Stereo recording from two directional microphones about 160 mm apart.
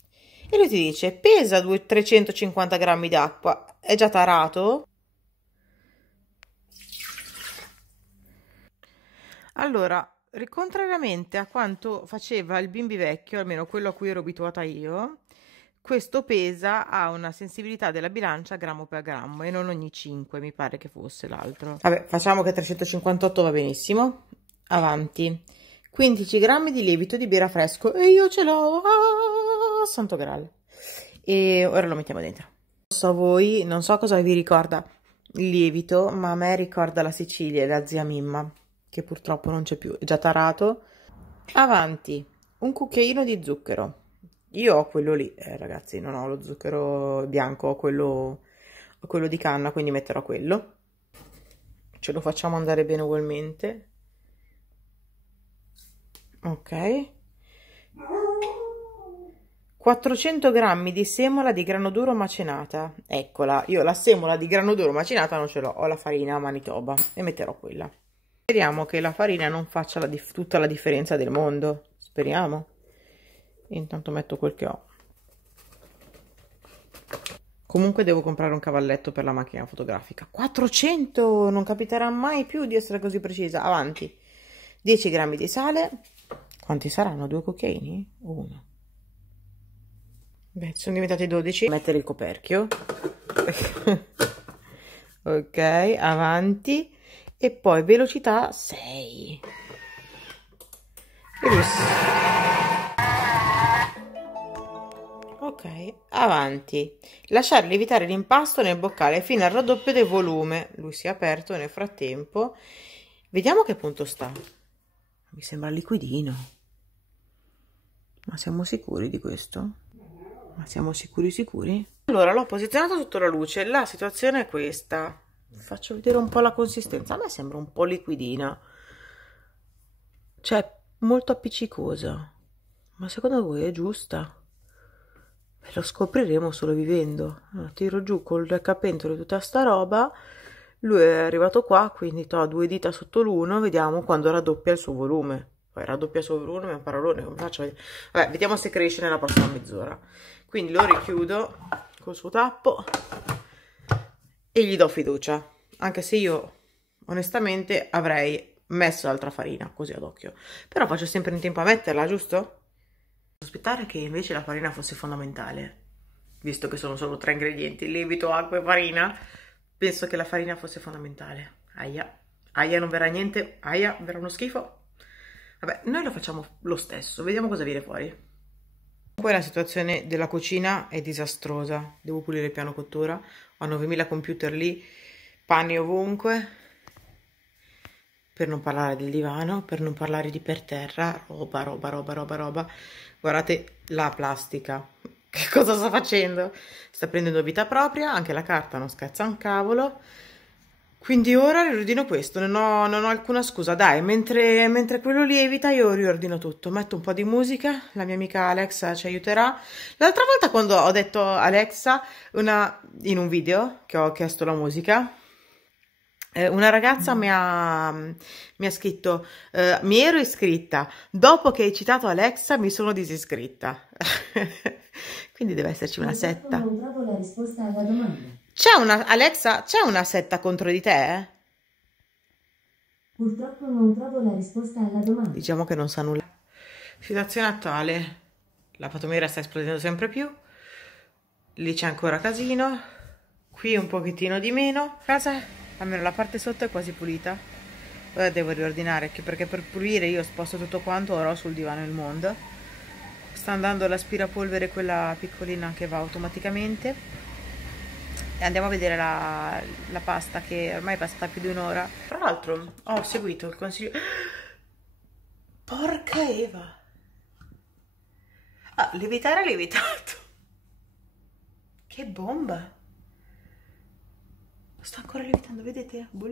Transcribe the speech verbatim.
E lui ti dice, pesa trecentocinquanta grammi d'acqua, è già tarato? Allora, contrariamente a quanto faceva il bimbi vecchio, almeno quello a cui ero abituata io, questo pesa ha una sensibilità della bilancia grammo per grammo e non ogni cinque, mi pare che fosse l'altro. Vabbè, facciamo che trecentocinquantotto va benissimo. Avanti. quindici grammi di lievito di birra fresco e io ce l'ho, ah, santo graal. E ora lo mettiamo dentro. Non so voi, non so cosa vi ricorda il lievito, ma a me ricorda la Sicilia e la zia Mimma, che purtroppo non c'è più, è già tarato. Avanti. Un cucchiaino di zucchero. Io ho quello lì, eh, ragazzi, non ho lo zucchero bianco, ho quello, ho quello di canna, quindi metterò quello. Ce lo facciamo andare bene ugualmente. Ok. quattrocento grammi di semola di grano duro macinata. Eccola, io la semola di grano duro macinata non ce l'ho, ho la farina Manitoba e metterò quella. Speriamo che la farina non faccia la tutta la differenza del mondo, speriamo. Intanto metto quel che ho. Comunque devo comprare un cavalletto per la macchina fotografica. quattrocento! Non capiterà mai più di essere così precisa. Avanti. dieci grammi di sale. Quanti saranno? Due cucchiaini? Uno. Beh, sono diventati dodici. Mettere il coperchio. Ok, avanti. E poi velocità sei. Ok, avanti. Lasciare lievitare l'impasto nel boccale fino al raddoppio del volume. Lui si è aperto nel frattempo. Vediamo a che punto sta. Mi sembra liquidino. Ma siamo sicuri di questo? Ma siamo sicuri sicuri? Allora, l'ho posizionato sotto la luce. La situazione è questa. Faccio vedere un po' la consistenza. A me sembra un po' liquidina. Cioè, molto appiccicosa. Ma secondo voi è giusta? Lo scopriremo solo vivendo. Allora, tiro giù col capentolo tutta sta roba. Lui è arrivato qua, quindi ho due dita sotto l'uno. Vediamo quando raddoppia il suo volume. Poi raddoppia il suo volume è un parolone. Come faccio a vedere? Vabbè, vediamo se cresce nella prossima mezz'ora. Quindi lo richiudo col suo tappo e gli do fiducia. Anche se io onestamente avrei messo altra farina così ad occhio. Però faccio sempre in tempo a metterla, giusto? Aspettare che invece la farina fosse fondamentale, visto che sono solo tre ingredienti, lievito, acqua e farina. Penso che la farina fosse fondamentale. Aia, aia, non verrà niente, aia, verrà uno schifo. Vabbè, noi lo facciamo lo stesso, vediamo cosa viene fuori. Poi la situazione della cucina è disastrosa, devo pulire il piano cottura, ho novemila computer lì, panni ovunque, per non parlare del divano, per non parlare di per terra, roba, roba, roba, roba, roba. Guardate la plastica, che cosa sta facendo? Sta prendendo vita propria, anche la carta non scherza un cavolo. Quindi ora riordino questo, non ho, non ho alcuna scusa. Dai, mentre, mentre quello lievita io riordino tutto. Metto un po' di musica, la mia amica Alexa ci aiuterà. L'altra volta quando ho detto Alexa, una, in un video che ho chiesto la musica, eh, una ragazza mi ha, mi ha scritto, eh, mi ero iscritta, dopo che hai citato Alexa mi sono disiscritta. Quindi deve esserci una setta. Non trovo la risposta alla domanda. C'è una, Alexa, c'è una setta contro di te? Eh? Purtroppo non trovo la risposta alla domanda. Diciamo che non sa nulla. Situazione attuale. La patomiera sta esplodendo sempre più. Lì c'è ancora casino. Qui un pochettino di meno. Casa, almeno la parte sotto è quasi pulita. Ora devo riordinare, perché per pulire io sposto tutto quanto, ora ho sul divano il mondo. Sta andando l'aspirapolvere, quella piccolina che va automaticamente. E andiamo a vedere la, la pasta che ormai è passata più di un'ora. Tra l'altro ho seguito il consiglio. Porca Eva! Ah, lievitare ha lievitato. Che bomba! Sta ancora lievitando, vedete?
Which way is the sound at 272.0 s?
10° left (ahead or behind).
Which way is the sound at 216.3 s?
Centre (ahead or behind).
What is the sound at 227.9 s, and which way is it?
A woman's voice, 10° right (ahead or behind).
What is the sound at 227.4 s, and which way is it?
A woman's voice, 25° right (ahead or behind).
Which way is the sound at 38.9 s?
30° right (ahead or behind).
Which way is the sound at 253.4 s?
Centre (ahead or behind).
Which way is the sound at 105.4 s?
Centre (ahead or behind).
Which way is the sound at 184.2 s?
Centre (ahead or behind).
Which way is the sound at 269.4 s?
Centre (ahead or behind).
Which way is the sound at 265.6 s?
25° right (ahead or behind).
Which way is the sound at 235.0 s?
Centre (ahead or behind).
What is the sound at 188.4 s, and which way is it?
Speech, centre (ahead or behind).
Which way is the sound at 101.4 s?
Centre (ahead or behind).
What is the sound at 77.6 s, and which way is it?
Speech, 75° right (ahead or behind).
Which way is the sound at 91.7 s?
15° right (ahead or behind).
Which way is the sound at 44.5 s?
10° right (ahead or behind).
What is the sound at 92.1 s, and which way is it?
Speech, 15° right (ahead or behind).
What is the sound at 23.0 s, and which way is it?
A woman's voice, 30° right (ahead or behind).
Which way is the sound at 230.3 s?
5° right (ahead or behind).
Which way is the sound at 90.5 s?
5° right (ahead or behind).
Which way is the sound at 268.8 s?
15° right (ahead or behind).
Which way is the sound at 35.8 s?
20° right (ahead or behind).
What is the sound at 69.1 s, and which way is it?
Speech, 5° right (ahead or behind).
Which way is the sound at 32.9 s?
25° right (ahead or behind).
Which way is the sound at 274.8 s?
10° right (ahead or behind).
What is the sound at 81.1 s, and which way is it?
Speech, 25° right (ahead or behind).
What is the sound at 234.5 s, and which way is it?
A woman's voice, 20° right (ahead or behind).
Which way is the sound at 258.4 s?
Centre (ahead or behind).